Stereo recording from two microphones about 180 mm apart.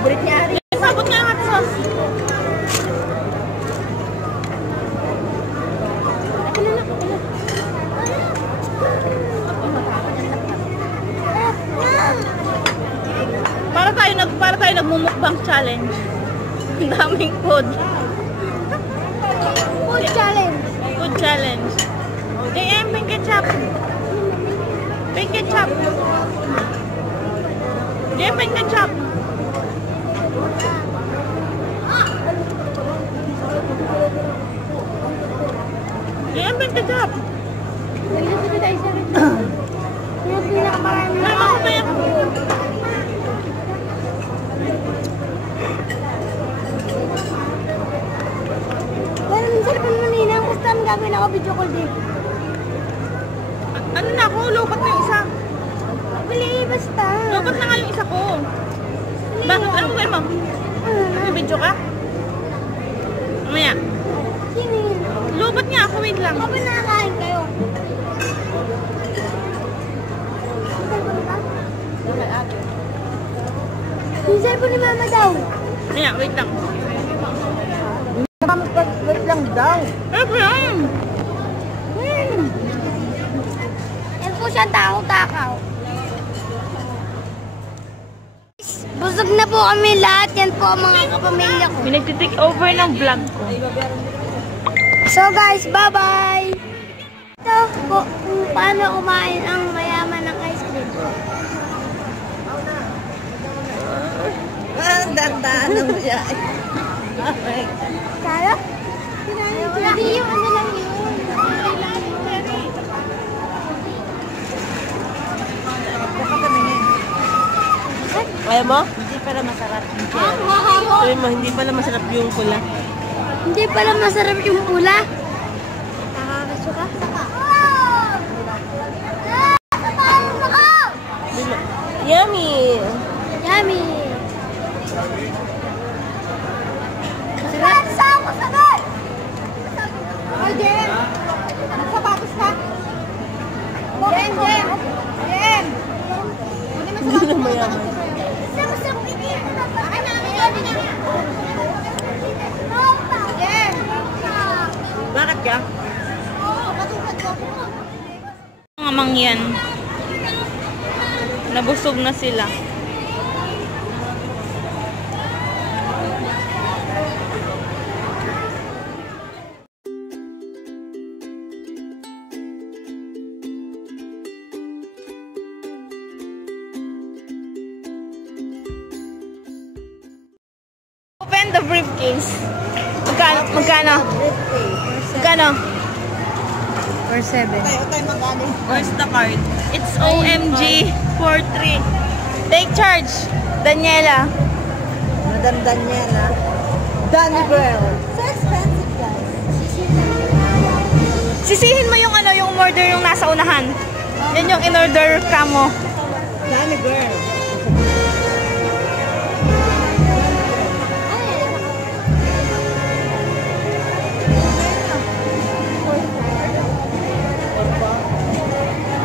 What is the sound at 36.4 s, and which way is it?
Speech, 5° left (ahead or behind).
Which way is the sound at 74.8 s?
25° left (ahead or behind).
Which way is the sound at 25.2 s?
5° left (ahead or behind).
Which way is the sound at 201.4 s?
15° right (ahead or behind).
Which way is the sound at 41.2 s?
5° left (ahead or behind).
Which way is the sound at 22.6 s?
5° left (ahead or behind).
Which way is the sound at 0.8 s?
5° left (ahead or behind).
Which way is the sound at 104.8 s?
15° right (ahead or behind).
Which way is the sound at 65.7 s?
5° right (ahead or behind).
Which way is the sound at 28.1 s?
Centre (ahead or behind).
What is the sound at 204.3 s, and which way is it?
Speech, 5° left (ahead or behind).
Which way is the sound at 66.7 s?
5° left (ahead or behind).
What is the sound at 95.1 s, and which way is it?
Speech, 15° right (ahead or behind).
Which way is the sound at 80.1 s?
10° right (ahead or behind).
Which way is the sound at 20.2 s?
20° left (ahead or behind).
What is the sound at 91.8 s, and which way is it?
Speech, 15° right (ahead or behind).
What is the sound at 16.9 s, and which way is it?
Speech, 5° left (ahead or behind).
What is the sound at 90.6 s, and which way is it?
Speech, 25° left (ahead or behind).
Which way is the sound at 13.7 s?
5° left (ahead or behind).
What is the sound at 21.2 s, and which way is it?
Music, 5° left (ahead or behind).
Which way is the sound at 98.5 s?
5° right (ahead or behind).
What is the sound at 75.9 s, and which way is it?
Speech, centre (ahead or behind).